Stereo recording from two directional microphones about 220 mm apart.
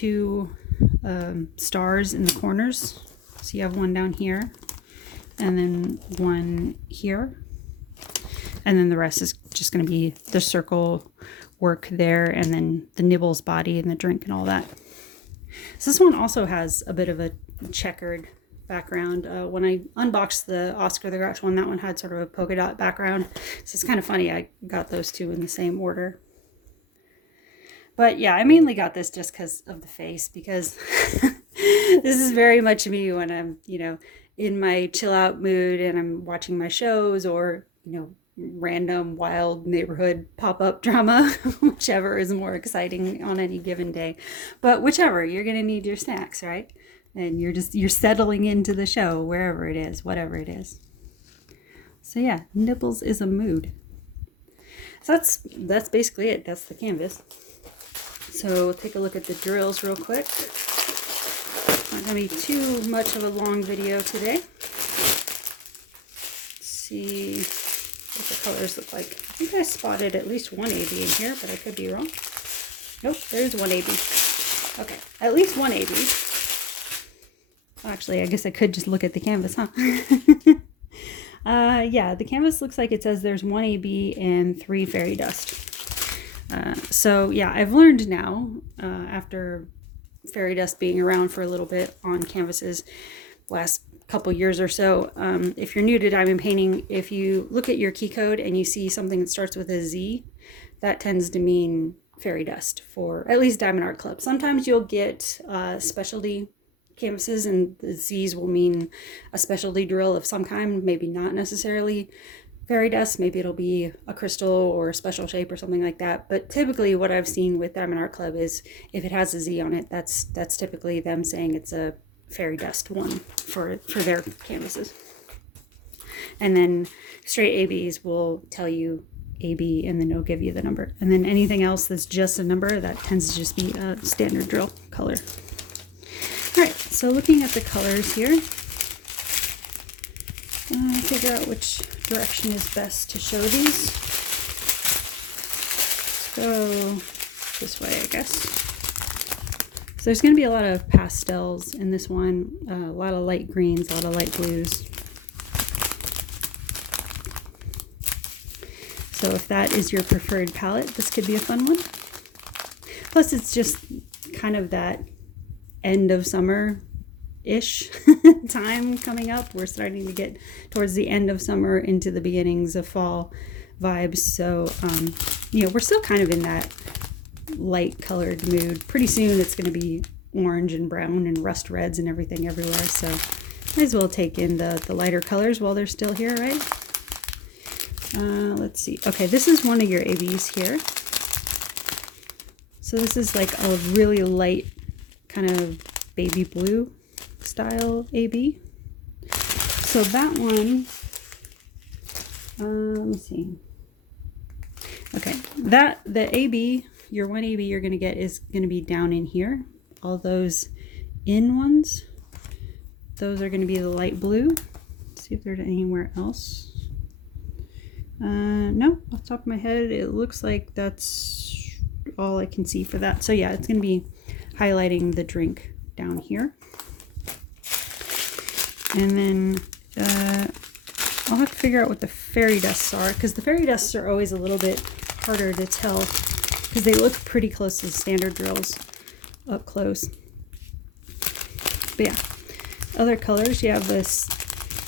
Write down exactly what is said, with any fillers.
two um, stars in the corners. So you have one down here and then one here. And then the rest is just going to be the circle work there, and then the Nibbles body and the drink and all that. So this one also has a bit of a checkered background. Uh, when I unboxed the Oscar the Grouch one, that one had sort of a polka dot background. So it's kind of funny I got those two in the same order. But yeah, I mainly got this just because of the face, because this is very much me when I'm, you know, in my chill out mood and I'm watching my shows, or, you know, random wild neighborhood pop-up drama, whichever is more exciting on any given day. But whichever, you're gonna need your snacks, right? And you're just you're settling into the show, wherever it is, whatever it is. So yeah, Nibbles is a mood. So that's that's basically it. That's the canvas. So we'll take a look at the drills real quick. Not gonna be too much of a long video today. Let's see what the colors look like. I think I spotted at least one A B in here, but I could be wrong. Nope, there's one A B. Okay, at least one A B. Actually, I guess I could just look at the canvas, huh? uh, yeah, the canvas looks like it says there's one A B and three fairy dust. Uh, so yeah, I've learned now, uh, after fairy dust being around for a little bit on canvases last couple years or so, um, if you're new to diamond painting, if you look at your key code and you see something that starts with a Z, that tends to mean fairy dust for at least Diamond Art Club. Sometimes you'll get uh, specialty canvases and the Z's will mean a specialty drill of some kind, maybe not necessarily fairy dust, maybe it'll be a crystal or a special shape or something like that. But typically what I've seen with Diamond Art Club is if it has a Z on it, that's that's typically them saying it's a fairy dust one for for their canvases. And then straight A Bs will tell you A B and then it'll give you the number. And then anything else that's just a number, that tends to just be a standard drill color. All right, so looking at the colors here, uh, figure out which direction is best to show these. Let's go this way, I guess. So there's going to be a lot of pastels in this one, uh, a lot of light greens, a lot of light blues. So if that is your preferred palette, this could be a fun one. Plus it's just kind of that end of summer-ish time coming up. We're starting to get towards the end of summer into the beginnings of fall vibes. So, um, you know, we're still kind of in that light colored mood. Pretty soon it's going to be orange and brown and rust reds and everything everywhere. So might as well take in the, the lighter colors while they're still here, right? Uh, let's see. Okay, this is one of your A Bs here. So this is like a really light kind of baby blue style A B. So that one, uh, let me see. Okay, that the A B, your one A B you're going to get is going to be down in here. All those in ones, those are going to be the light blue. Let's see if there's anywhere else. Uh, no, off the top of my head, it looks like that's all I can see for that. So yeah, it's going to be highlighting the drink down here. And then uh, I'll have to figure out what the fairy dusts are, because the fairy dusts are always a little bit harder to tell because they look pretty close to the standard drills up close. But yeah, other colors, you have this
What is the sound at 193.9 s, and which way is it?
Speech, 45° left (ahead or behind).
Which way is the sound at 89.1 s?
45° left (ahead or behind).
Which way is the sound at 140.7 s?
35° left (ahead or behind).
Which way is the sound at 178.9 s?
40° left (ahead or behind).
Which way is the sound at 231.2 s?
50° left (ahead or behind).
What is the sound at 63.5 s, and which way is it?
A woman's voice, 50° left (ahead or behind).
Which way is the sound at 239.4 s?
40° left (ahead or behind).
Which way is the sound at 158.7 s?
45° left (ahead or behind).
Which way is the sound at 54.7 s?
45° left (ahead or behind).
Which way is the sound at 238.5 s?
25° left (ahead or behind).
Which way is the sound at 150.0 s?
40° left (ahead or behind).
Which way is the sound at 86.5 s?
50° left (ahead or behind).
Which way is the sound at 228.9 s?
50° left (ahead or behind).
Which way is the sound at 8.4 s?
50° left (ahead or behind).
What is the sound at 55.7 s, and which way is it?
A woman's voice, 50° left (ahead or behind).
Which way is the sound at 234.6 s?
20° left (ahead or behind).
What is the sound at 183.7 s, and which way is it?
Speech, 45° left (ahead or behind).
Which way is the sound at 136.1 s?
50° left (ahead or behind).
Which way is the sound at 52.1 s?
45° left (ahead or behind).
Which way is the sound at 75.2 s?
50° left (ahead or behind).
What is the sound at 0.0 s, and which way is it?
Speech, 45° left (ahead or behind).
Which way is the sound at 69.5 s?
50° left (ahead or behind).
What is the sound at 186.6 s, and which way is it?
Crumpling, 10° right (ahead or behind).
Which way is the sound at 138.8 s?
25° left (ahead or behind).